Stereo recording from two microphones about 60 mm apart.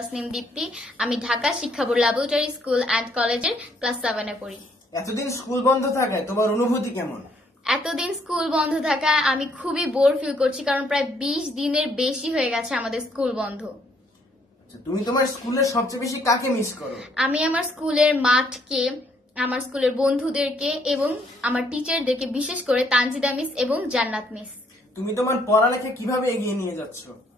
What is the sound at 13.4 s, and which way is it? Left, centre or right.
A woman's voice, right.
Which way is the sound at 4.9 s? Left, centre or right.
Left.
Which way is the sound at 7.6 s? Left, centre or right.
Centre.